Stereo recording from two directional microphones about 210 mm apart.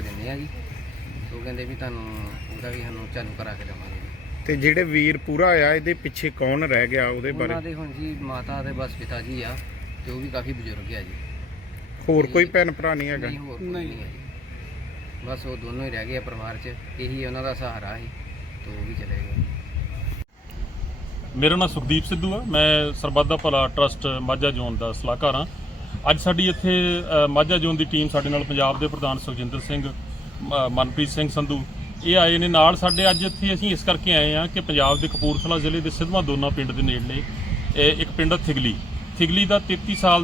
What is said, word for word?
ਦੇਣੇ ਆ ਜੀ। ਉਹ ਕਹਿੰਦੇ ਵੀ ਤੁਹਾਨੂੰ ਉਹਦਾ ਵੀ ਸਾਨੂੰ ਚਾਲੂ ਕਰਾ ਕੇ ਦੇਵਾਂਗੇ। ਤੇ ਜਿਹੜੇ ਵੀਰ ਪੂਰਾ ਆਇਆ ਇਹਦੇ ਪਿੱਛੇ ਕੌਣ ਰਹਿ ਗਿਆ ਉਹਦੇ ਬਾਰੇ? ਉਹਨਾਂ ਦੇ ਹੁਣ ਜੀ ਮਾਤਾ ਦੇ ਬਸ ਪਿਤਾ ਜੀ ਆ ਤੇ ਉਹ ਵੀ ਕਾਫੀ ਬਜ਼ੁਰਗ ਆ ਜੀ। ਹੋਰ ਕੋਈ ਭੈਣ ਭਰਾ ਨਹੀਂ ਹੈਗਾ? ਨਹੀਂ, ਹੋਰ ਕੋਈ ਨਹੀਂ ਹੈ ਜੀ। ਬਸ ਉਹ ਦੋਨੋਂ ਹੀ ਰਹਿ ਗਏ ਆ ਪਰਿਵਾਰ 'ਚ, ਇਹੀ ਉਹਨਾਂ ਦਾ ਸਹਾਰਾ ਸੀ ਤੇ ਉਹ ਵੀ ਚਲੇ ਗਏ। ਮੇਰਾ ਨਾਮ ਸੁਖਦੀਪ ਸਿੱਧੂ ਆ, ਮੈਂ ਸਰਬੱਤ ਦਾ ਭਲਾ ਟਰਸਟ ਮਾਝਾ ਜ਼ੋਨ ਦਾ ਸਲਾਹਕਾਰ ਹਾਂ। ਅੱਜ ਸਾਡੀ ਇੱਥੇ ਮਾਝਾ ਜ਼ੋਨ ਦੀ ਟੀਮ ਸਾਡੇ ਨਾਲ ਪੰਜਾਬ ਦੇ ਪ੍ਰਧਾਨ ਸੁਖਜਿੰਦਰ ਸਿੰਘ, ਮਨਪ੍ਰੀਤ ਸਿੰਘ ਸੰਧੂ ਇਹ ਆਏ ਨੇ ਨਾਲ ਸਾਡੇ। ਅੱਜ ਇੱਥੇ ਅਸੀਂ ਇਸ ਕਰਕੇ ਆਏ ਹਾਂ ਕਿ ਪੰਜਾਬ ਦੇ ਕਪੂਰਥਲਾ ਜ਼ਿਲ੍ਹੇ ਦੇ ਸਿਧਵਾਂ ਦੋਨਾ ਪਿੰਡ ਦੇ ਨੇੜਲੇ ਇੱਕ ਪਿੰਡ ਥਿਗਲੀ ਥਿਗਲੀ ਦਾ ਤੇਤੀ ਸਾਲ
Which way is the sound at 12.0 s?
45° left (ahead or behind).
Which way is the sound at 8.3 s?
5° right (ahead or behind).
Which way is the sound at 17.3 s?
5° right (ahead or behind).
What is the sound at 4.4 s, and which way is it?
Speech, 45° left (ahead or behind).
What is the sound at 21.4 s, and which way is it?
A man's voice, 10° left (ahead or behind).